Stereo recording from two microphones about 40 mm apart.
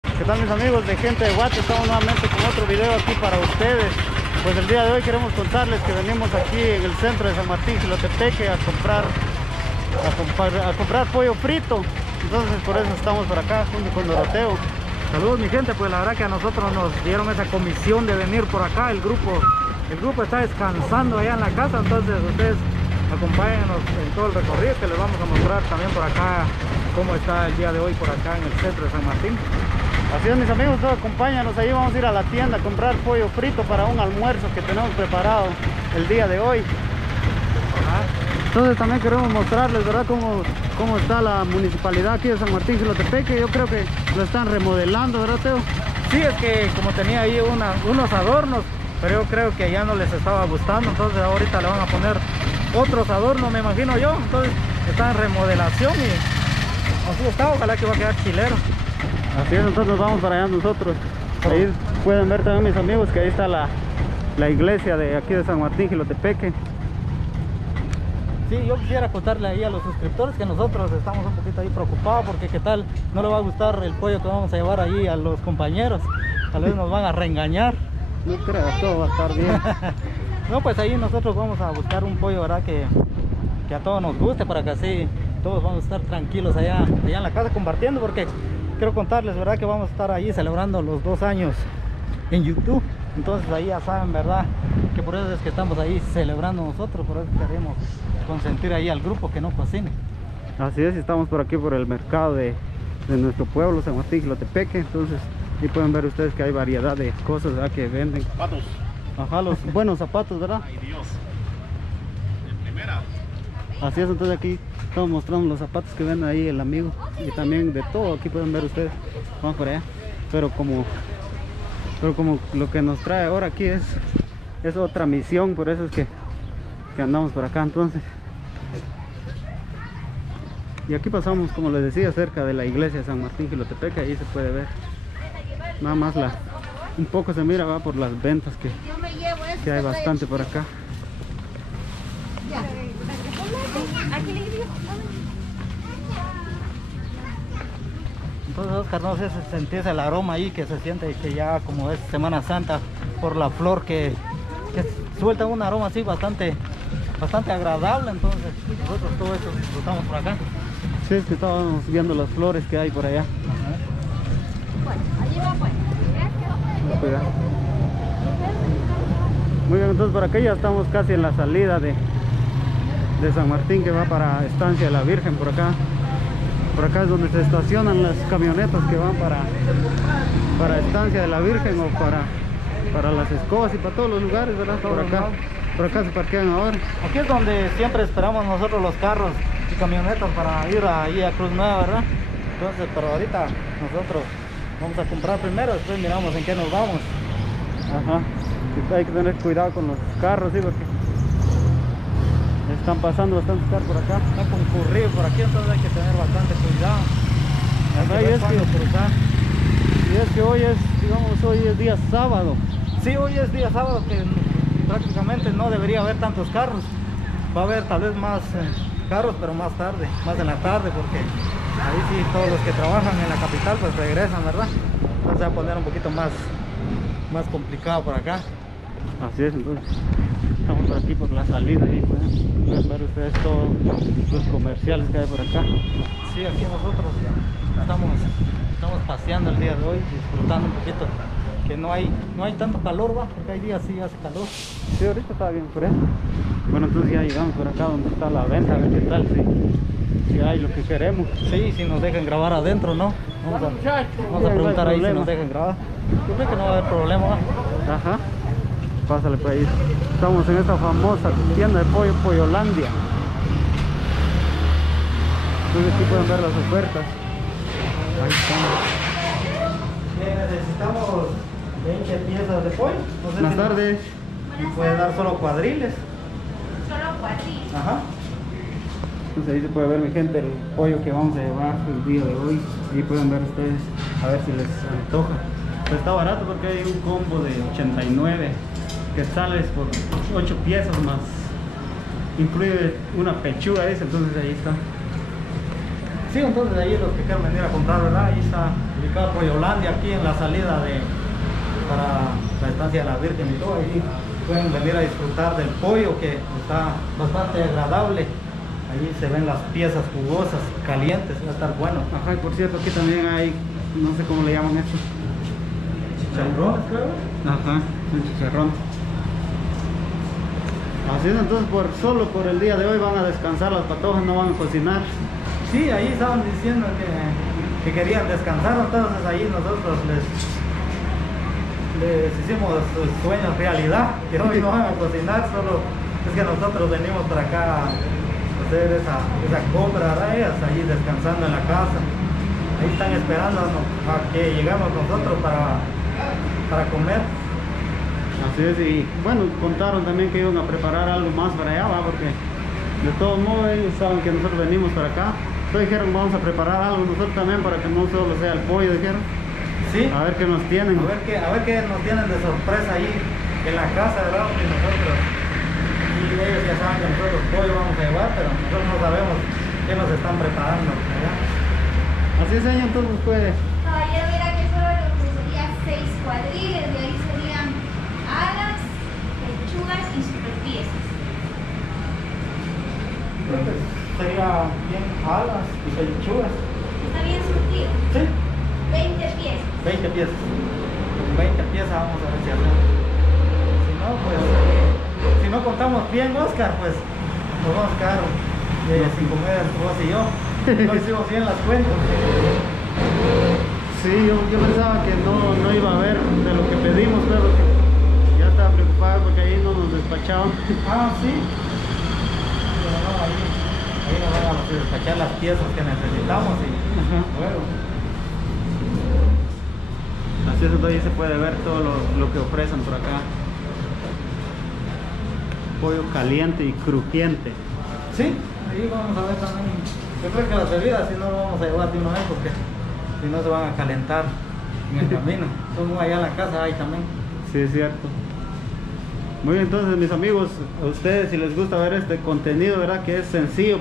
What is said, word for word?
¿Qué tal, mis amigos de Gente de Guate? Estamos nuevamente con otro video aquí para ustedes. Pues el día de hoy queremos contarles que venimos aquí en el centro de San Martín, Jilotepeque, a comprar, a comprar, a comprar pollo frito. Entonces por eso estamos por acá junto con Doroteo. Saludos, mi gente. Pues la verdad que a nosotros nos dieron esa comisión de venir por acá. El grupo, el grupo está descansando allá en la casa, entonces ustedes acompáñenos en todo el recorrido que les vamos a mostrar también por acá cómo está el día de hoy por acá en el centro de San Martín. Así es, mis amigos, todos acompáñanos. Ahí vamos a ir a la tienda a comprar pollo frito para un almuerzo que tenemos preparado el día de hoy. Entonces también queremos mostrarles, ¿verdad?, cómo, cómo está la municipalidad aquí de San Martín, Jilotepeque. Yo creo que lo están remodelando, ¿verdad, Teo? Sí, es que como tenía ahí una, unos adornos, pero yo creo que ya no les estaba gustando, entonces ahorita le van a poner otros adornos, me imagino yo. Entonces está en remodelación y así está, ojalá que va a quedar chilero. Así es, entonces nos vamos para allá nosotros. Ahí pueden ver también, mis amigos, que ahí está la, la iglesia de aquí de San Martín, Jilotepeque. Sí, yo quisiera contarle ahí a los suscriptores que nosotros estamos un poquito ahí preocupados porque qué tal no le va a gustar el pollo que vamos a llevar ahí a los compañeros. Tal vez nos van a reengañar. No creo, todo va a estar bien. No, pues ahí nosotros vamos a buscar un pollo, ¿verdad?, que, que a todos nos guste, para que así todos vamos a estar tranquilos allá, allá en la casa compartiendo, porque quiero contarles, ¿verdad?, que vamos a estar ahí celebrando los dos años en YouTube. Entonces ahí ya saben, ¿verdad?, que por eso es que estamos ahí celebrando nosotros, por eso queremos consentir ahí al grupo que no cocine. Así es, estamos por aquí por el mercado de, de nuestro pueblo, San Martín, Jilotepeque. Entonces ahí pueden ver ustedes que hay variedad de cosas, ¿verdad?, que venden. Zapatos. Ajá, los buenos zapatos, ¿verdad? Ay, Dios. De primera. Así es, entonces aquí estamos mostrando los zapatos que venden ahí el amigo. Y también de todo, aquí pueden ver ustedes. Vamos por allá. Pero como, pero como lo que nos trae ahora aquí es, es otra misión, por eso es que, que andamos por acá entonces. Y aquí pasamos, como les decía, cerca de la iglesia de San Martín, Jilotepeque. Ahí se puede ver. Nada más la... un poco se mira, va, por las ventas que, que hay bastante por acá. Entonces, Oscar, no sé si sentís el aroma ahí, que se siente que ya como es Semana Santa, por la flor que, que suelta un aroma así bastante bastante agradable. Entonces nosotros todo eso disfrutamos por acá. Sí, es que estábamos viendo las flores que hay por allá. Muy bien, entonces por acá ya estamos casi en la salida de, de San Martín, que va para Estancia de la Virgen. Por acá por acá es donde se estacionan las camionetas que van para, para Estancia de la Virgen o para, para las escobas y para todos los lugares, ¿verdad? Por acá, por acá se parquean ahora. Aquí es donde siempre esperamos nosotros los carros y camionetas para ir ahí a Cruz Nueva, ¿verdad? Entonces, pero ahorita nosotros vamos a comprar primero, después miramos en qué nos vamos. Ajá. Hay que tener cuidado con los carros, sí, porque están pasando bastantes carros por acá. Está concurrido por aquí, entonces hay que tener bastante cuidado. Hay que es que, cruzar. Y es que hoy es, digamos, hoy es día sábado. Sí, hoy es día sábado, que prácticamente no debería haber tantos carros. Va a haber tal vez más eh, carros, pero más tarde, más en la tarde, porque ahí sí todos los que trabajan en la capital pues regresan, ¿verdad? Entonces va a poner un poquito más, más complicado por acá. Así es, entonces estamos por aquí por la salida y pueden, pueden ver ustedes todos los comerciales que hay por acá. Sí, aquí nosotros estamos, estamos paseando el día de hoy, disfrutando un poquito, que no hay, no hay tanto calor, va, porque hay días sí hace calor. Sí, ahorita está bien fresco. Bueno, entonces ya llegamos por acá donde está la venta, a ver qué tal, si, si hay lo que queremos. Sí, si nos dejan grabar adentro, ¿no? Vamos a, vamos a preguntar ahí si nos dejan grabar. Yo creo que no va a haber problema, ¿va? Ajá. Pásale por ahí. Estamos en esta famosa tienda de pollo, Pollolandia. Entonces aquí pueden ver las ofertas. Ahí estamos. Necesitamos veinte piezas de pollo. No sé. Buenas si tardes. Buenas puede tardes. Dar solo cuadriles. Solo cuadriles. Ajá. Entonces ahí se puede ver, mi gente, el pollo que vamos a llevar el día de hoy. Ahí pueden ver ustedes, a ver si les antoja. Pues está barato porque hay un combo de ochenta y nueve quetzales por ocho piezas más. Incluye una pechuga, dice, entonces ahí está. Sí, entonces ahí los que quieran venir a comprar, ¿verdad? Ahí está ubicado Pollolandia, aquí en la salida de para la estancia de la Virgen y todo. Ahí pueden venir a disfrutar del pollo que está bastante agradable. Ahí se ven las piezas jugosas, calientes, va a estar bueno. Ajá, y por cierto, aquí también hay, no sé cómo le llaman esto. ¿Chicharrón, creo? Ajá, un chicharrón. Así es, entonces por solo por el día de hoy van a descansar las patojas, no van a cocinar. Sí, ahí estaban diciendo que, que querían descansar, entonces ahí nosotros les, les hicimos sus sueños realidad, que hoy no van a cocinar, solo es que nosotros venimos para acá a hacer esa, esa compra, ¿verdad? Ellas ahí descansando en la casa, ahí están esperando a que lleguemos nosotros para, para comer. Así es, y bueno, contaron también que iban a preparar algo más para allá, ¿va? Porque de todos modos ellos saben que nosotros venimos para acá. Entonces dijeron, vamos a preparar algo nosotros también para que no solo sea el pollo, dijeron. Sí. A ver qué nos tienen. A ver qué, a ver qué nos tienen de sorpresa ahí en la casa, ¿verdad? Y nosotros, y ellos ya saben que nosotros pollo vamos a llevar, pero nosotros no sabemos qué nos están preparando, ¿verdad? Así es, señor, entonces puede. Caballero, mira que solo le ofrecería seis cuadriles, de ahí serían alas, pechugas y superpiezas. Entonces sería bien alas y pechugas. Está bien surtido. Sí. veinte piezas. veinte piezas. veinte piezas vamos a ver si hacemos. Si no, pues, si no contamos bien, Oscar, pues nos vamos a quedar eh, sin comer vos y yo. No hicimos bien las cuentas. Sí, yo, yo pensaba que no, no iba a haber de lo que pedimos, pero ya estaba preocupado porque ahí no nos despachaban. Ah, sí. Pero no, ahí, ahí nos van a despachar las piezas que necesitamos y bueno. Así es, entonces se puede ver todo lo, lo que ofrecen por acá. Pollo caliente y crujiente. Sí, ahí vamos a ver también. Yo creo que las bebidas si no lo vamos a llevar de una vez porque si no se van a calentar en el camino. Como allá en la casa hay también. Sí, es cierto. Muy bien, entonces mis amigos, a ustedes si les gusta ver este contenido, ¿verdad? Que es sencillo.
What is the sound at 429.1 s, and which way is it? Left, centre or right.
Speech, right.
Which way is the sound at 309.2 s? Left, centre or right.
Right.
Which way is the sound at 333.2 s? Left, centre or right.
Right.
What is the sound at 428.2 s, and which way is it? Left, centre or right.
Speech, centre.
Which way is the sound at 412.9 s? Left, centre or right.
Right.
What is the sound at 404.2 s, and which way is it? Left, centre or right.
Speech, right.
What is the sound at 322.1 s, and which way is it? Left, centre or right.
Speech, right.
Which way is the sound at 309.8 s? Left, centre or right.
Centre.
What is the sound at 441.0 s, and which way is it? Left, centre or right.
Speech, right.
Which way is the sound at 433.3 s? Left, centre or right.
Right.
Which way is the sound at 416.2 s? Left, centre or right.
Right.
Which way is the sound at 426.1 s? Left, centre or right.
Right.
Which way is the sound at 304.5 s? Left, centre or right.
Right.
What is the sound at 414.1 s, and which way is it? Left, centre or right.
Speech, right.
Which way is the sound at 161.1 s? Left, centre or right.
Right.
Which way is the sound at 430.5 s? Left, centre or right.
Right.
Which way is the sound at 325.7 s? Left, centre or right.
Right.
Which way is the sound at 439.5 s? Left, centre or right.
Right.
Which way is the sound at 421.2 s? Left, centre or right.
Right.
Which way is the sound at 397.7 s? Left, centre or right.
Right.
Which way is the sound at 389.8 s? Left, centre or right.
Right.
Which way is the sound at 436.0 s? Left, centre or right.
Right.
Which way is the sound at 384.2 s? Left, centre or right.
Right.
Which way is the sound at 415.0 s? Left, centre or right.
Right.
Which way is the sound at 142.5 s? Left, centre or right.
Right.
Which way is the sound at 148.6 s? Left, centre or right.
Right.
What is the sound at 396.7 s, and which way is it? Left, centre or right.
Speech, right.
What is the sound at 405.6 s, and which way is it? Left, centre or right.
Speech, right.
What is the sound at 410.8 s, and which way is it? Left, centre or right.
Speech, right.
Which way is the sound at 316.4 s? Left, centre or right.
Right.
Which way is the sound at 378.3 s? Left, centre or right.
Right.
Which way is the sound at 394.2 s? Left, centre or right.
Right.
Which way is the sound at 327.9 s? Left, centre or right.
Right.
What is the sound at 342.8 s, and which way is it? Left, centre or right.
Speech, right.